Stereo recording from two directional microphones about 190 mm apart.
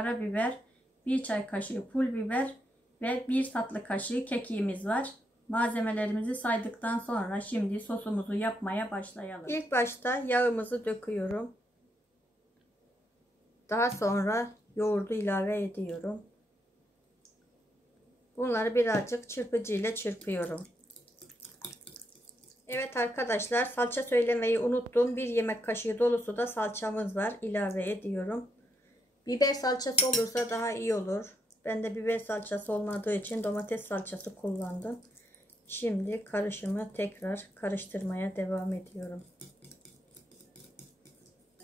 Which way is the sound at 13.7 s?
15° left (ahead or behind).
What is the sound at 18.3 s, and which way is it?
Speech, 15° left (ahead or behind).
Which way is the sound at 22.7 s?
15° left (ahead or behind).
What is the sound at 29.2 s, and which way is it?
A woman's voice, 20° left (ahead or behind).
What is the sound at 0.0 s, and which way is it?
Speech, 5° left (ahead or behind).